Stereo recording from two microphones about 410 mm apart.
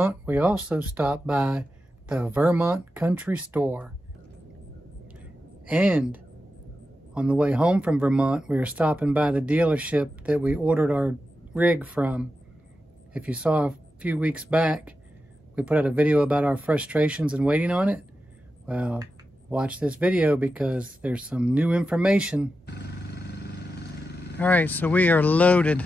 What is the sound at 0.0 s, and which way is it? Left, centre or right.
Speech, centre.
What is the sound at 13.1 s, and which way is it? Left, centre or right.
Speech, centre.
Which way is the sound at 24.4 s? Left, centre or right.
Centre.